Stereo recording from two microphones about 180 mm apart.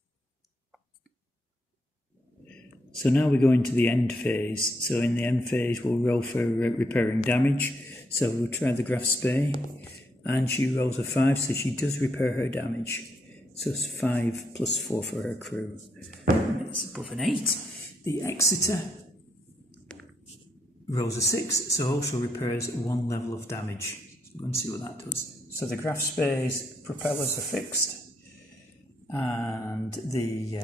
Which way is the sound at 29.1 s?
15° left (ahead or behind).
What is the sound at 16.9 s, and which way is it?
Speech, centre (ahead or behind).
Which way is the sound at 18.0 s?
15° left (ahead or behind).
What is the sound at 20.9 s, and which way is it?
Speech, 15° left (ahead or behind).